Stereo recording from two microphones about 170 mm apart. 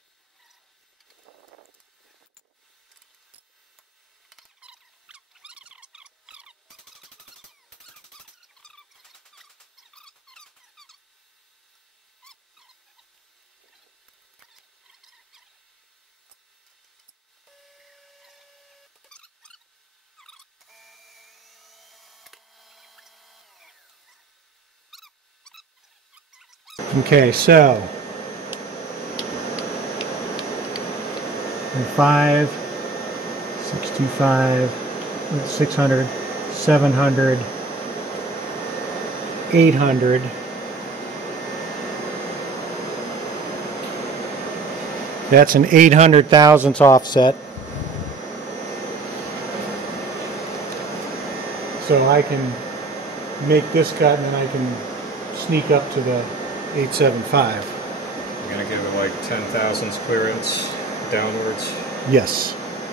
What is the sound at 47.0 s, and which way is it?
Speech, 25° left (ahead or behind).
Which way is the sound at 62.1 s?
60° right (ahead or behind).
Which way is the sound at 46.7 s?
15° left (ahead or behind).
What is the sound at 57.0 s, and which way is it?
Speech, 70° right (ahead or behind).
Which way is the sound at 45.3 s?
55° right (ahead or behind).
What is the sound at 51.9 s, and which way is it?
Speech, 65° right (ahead or behind).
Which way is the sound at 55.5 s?
70° right (ahead or behind).